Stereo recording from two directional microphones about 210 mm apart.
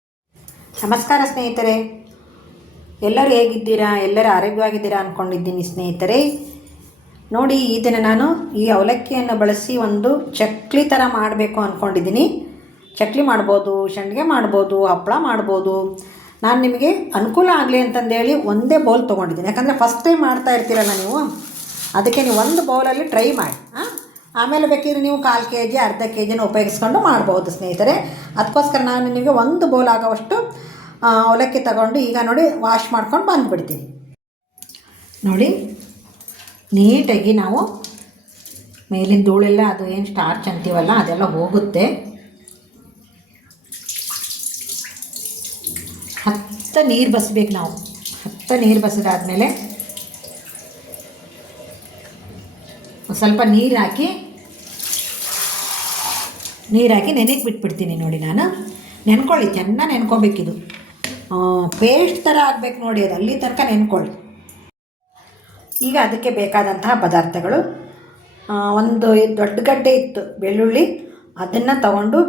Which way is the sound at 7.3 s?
Centre (ahead or behind).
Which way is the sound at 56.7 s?
30° right (ahead or behind).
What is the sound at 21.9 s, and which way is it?
A woman's voice, 15° right (ahead or behind).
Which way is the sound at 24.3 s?
20° right (ahead or behind).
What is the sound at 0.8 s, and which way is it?
A woman's voice, 10° left (ahead or behind).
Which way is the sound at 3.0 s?
10° left (ahead or behind).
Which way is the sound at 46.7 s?
30° right (ahead or behind).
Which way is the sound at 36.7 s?
25° right (ahead or behind).